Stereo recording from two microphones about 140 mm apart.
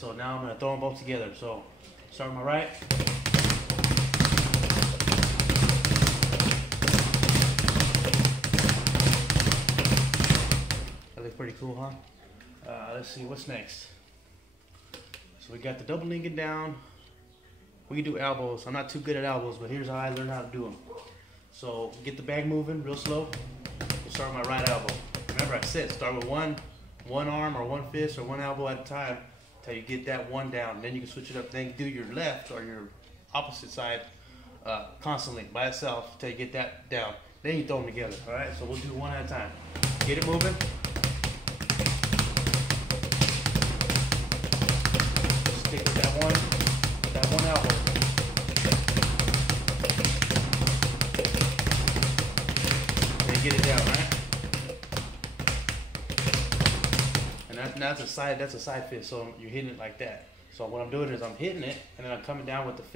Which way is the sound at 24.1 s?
5° left (ahead or behind).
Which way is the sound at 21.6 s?
5° left (ahead or behind).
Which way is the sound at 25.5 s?
5° left (ahead or behind).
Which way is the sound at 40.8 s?
40° right (ahead or behind).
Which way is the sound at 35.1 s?
10° left (ahead or behind).